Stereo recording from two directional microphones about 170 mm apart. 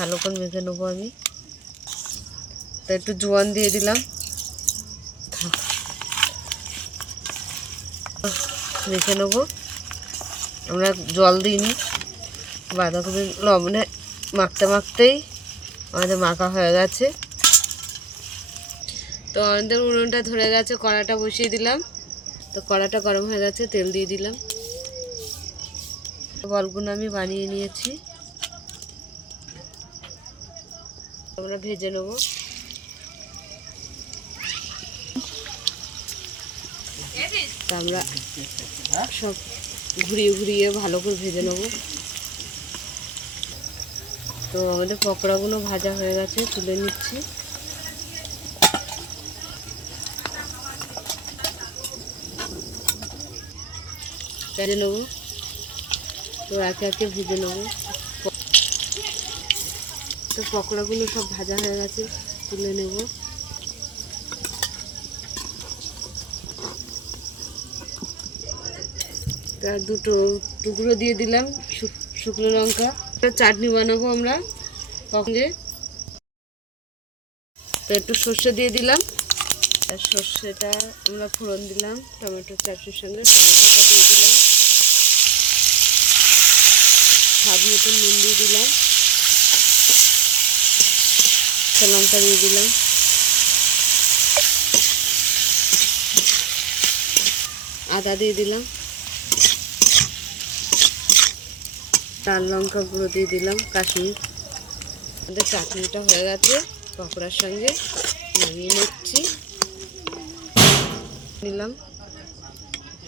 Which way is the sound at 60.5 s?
35° left (ahead or behind).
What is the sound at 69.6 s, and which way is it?
Speech, 55° left (ahead or behind).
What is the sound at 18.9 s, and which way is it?
Cricket, 70° left (ahead or behind).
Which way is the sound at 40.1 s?
50° left (ahead or behind).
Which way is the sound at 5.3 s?
5° left (ahead or behind).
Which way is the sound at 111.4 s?
Centre (ahead or behind).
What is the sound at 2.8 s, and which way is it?
Speech, 5° left (ahead or behind).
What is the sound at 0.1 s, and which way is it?
Speech, 5° left (ahead or behind).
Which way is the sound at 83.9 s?
10° left (ahead or behind).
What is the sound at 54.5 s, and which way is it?
Speech, 55° left (ahead or behind).